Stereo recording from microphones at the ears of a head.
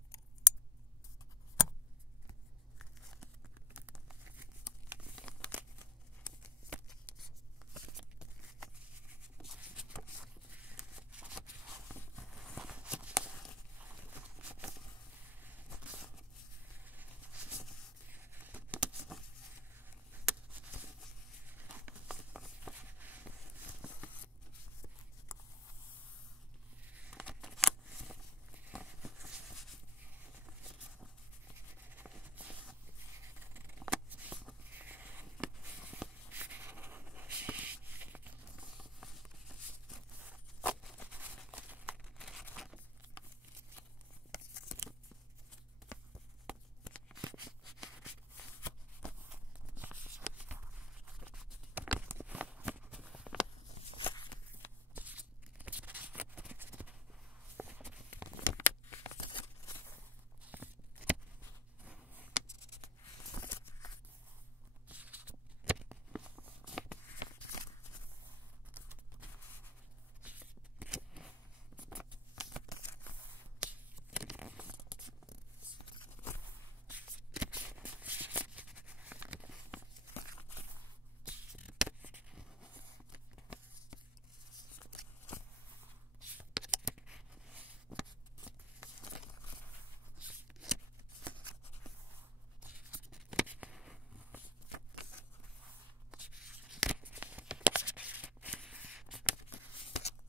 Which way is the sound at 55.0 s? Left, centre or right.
Centre.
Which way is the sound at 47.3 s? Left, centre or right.
Centre.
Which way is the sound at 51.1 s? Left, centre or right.
Centre.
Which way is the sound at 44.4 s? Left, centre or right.
Left.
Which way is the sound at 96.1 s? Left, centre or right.
Centre.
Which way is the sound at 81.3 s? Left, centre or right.
Centre.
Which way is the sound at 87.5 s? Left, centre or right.
Centre.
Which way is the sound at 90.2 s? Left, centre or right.
Centre.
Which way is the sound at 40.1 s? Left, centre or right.
Centre.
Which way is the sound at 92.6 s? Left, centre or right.
Centre.